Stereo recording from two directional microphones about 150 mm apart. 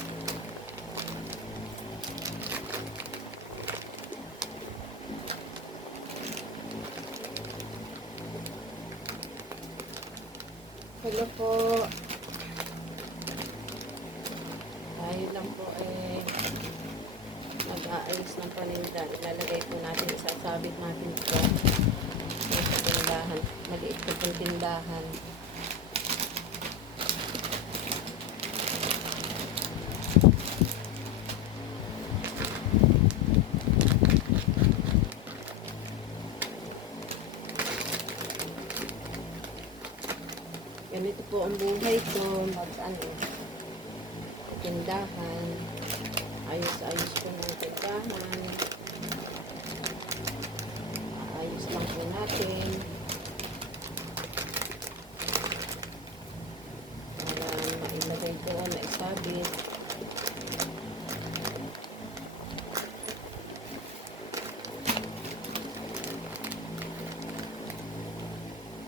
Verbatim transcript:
Hello po. Tayo lang po eh mag-aalis ng paninda. Ilalagay po natin, isasabit natin ito sa tindahan. Maliit po pong tindahan. Ganito po ang buhay ko, mag ano, tindahan, ayos-ayos po ng tindahan, ayos lang po natin, para mailagay ko, maisabit.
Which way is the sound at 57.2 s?
20° right (ahead or behind).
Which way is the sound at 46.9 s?
20° right (ahead or behind).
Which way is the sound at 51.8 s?
40° right (ahead or behind).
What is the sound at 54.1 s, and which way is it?
Typewriter, 10° right (ahead or behind).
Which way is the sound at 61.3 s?
20° right (ahead or behind).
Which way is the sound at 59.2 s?
20° right (ahead or behind).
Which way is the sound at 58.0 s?
20° right (ahead or behind).